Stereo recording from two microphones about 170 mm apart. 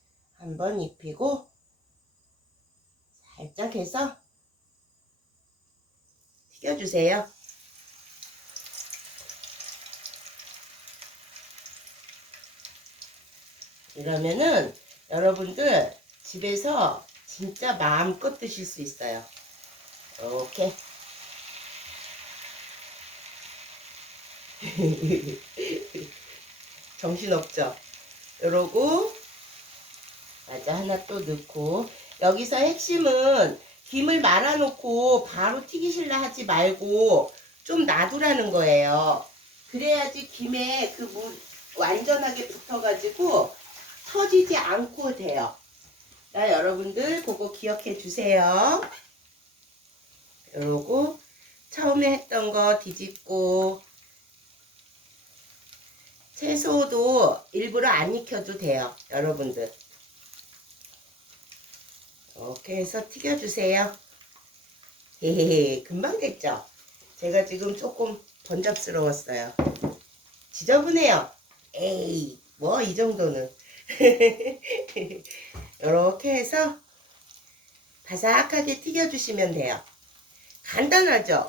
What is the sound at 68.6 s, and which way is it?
Speech, 70° right (ahead or behind).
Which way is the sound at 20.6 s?
35° right (ahead or behind).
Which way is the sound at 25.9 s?
40° right (ahead or behind).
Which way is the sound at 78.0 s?
55° right (ahead or behind).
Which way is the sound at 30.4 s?
35° right (ahead or behind).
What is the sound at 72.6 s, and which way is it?
Speech, 50° right (ahead or behind).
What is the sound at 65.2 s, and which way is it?
Speech, 55° right (ahead or behind).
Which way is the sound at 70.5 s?
45° right (ahead or behind).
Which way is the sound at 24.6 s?
40° right (ahead or behind).